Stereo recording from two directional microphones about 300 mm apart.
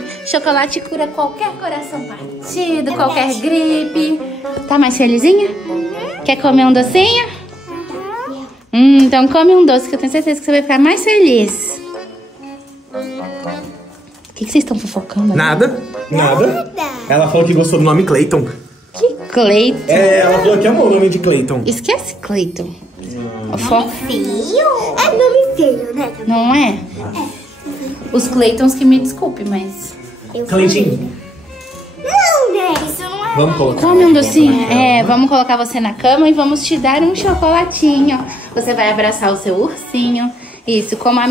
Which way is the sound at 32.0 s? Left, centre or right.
Centre.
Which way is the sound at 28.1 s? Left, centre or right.
Centre.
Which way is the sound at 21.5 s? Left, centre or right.
Centre.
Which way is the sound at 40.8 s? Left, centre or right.
Centre.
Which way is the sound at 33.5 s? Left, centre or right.
Centre.